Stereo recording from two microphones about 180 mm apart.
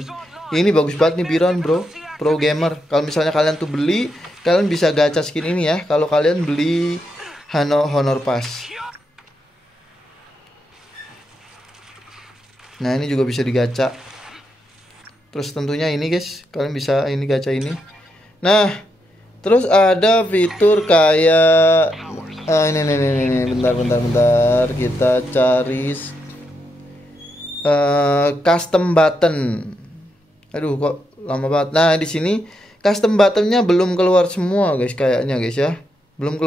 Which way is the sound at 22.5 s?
15° left (ahead or behind).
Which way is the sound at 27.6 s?
5° left (ahead or behind).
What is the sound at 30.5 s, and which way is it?
Speech, 5° left (ahead or behind).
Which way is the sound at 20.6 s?
10° left (ahead or behind).